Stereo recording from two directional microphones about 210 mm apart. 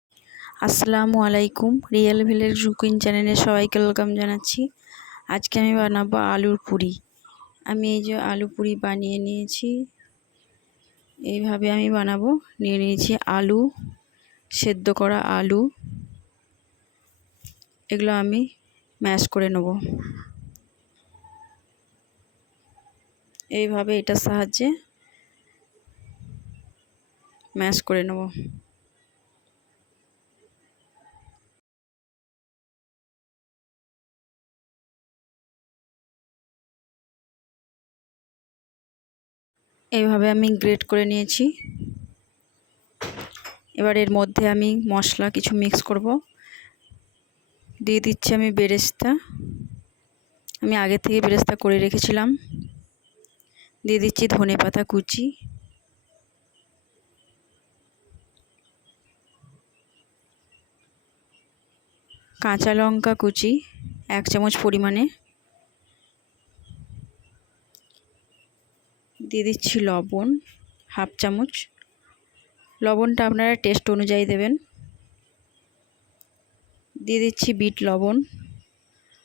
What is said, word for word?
আসসালামু আলাইকুম, real village cooking চ্যানেলে সবাইকে ওয়েলকাম জানাচ্ছি। আজকে আমি বানাবো আলুর পুরি। আমি এই যে আলু পুরি বানিয়ে নিয়েছি, এইভাবে আমি বানাবো। নিয়ে নিয়েছি আলু, সেদ্ধ করা আলু, এগুলো আমি ম্যাশ করে নেব। এইভাবে এটার সাহায্যে ম্যাশ করে নেব। এইভাবে আমি গ্রেট করে নিয়েছি। এবার এর মধ্যে আমি মশলা কিছু মিক্স করব। দিয়ে দিচ্ছি আমি বেরেস্তা, আমি আগে থেকে বেরেস্তা করে রেখেছিলাম। দিয়ে দিচ্ছি ধনে পাতা কুচি, কাঁচা লঙ্কা কুচি এক চামচ পরিমাণে, দিয়ে দিচ্ছি লবণ হাফ চামচ। লবণটা আপনারা টেস্ট অনুযায়ী দেবেন। দিয়ে দিচ্ছি বিট লবণ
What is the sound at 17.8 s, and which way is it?
Speech, 45° left (ahead or behind).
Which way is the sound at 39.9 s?
45° left (ahead or behind).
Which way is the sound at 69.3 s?
40° left (ahead or behind).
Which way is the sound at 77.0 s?
40° left (ahead or behind).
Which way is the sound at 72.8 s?
45° left (ahead or behind).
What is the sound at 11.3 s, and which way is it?
A woman's voice, 35° left (ahead or behind).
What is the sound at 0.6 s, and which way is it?
A woman's voice, 45° left (ahead or behind).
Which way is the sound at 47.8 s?
50° left (ahead or behind).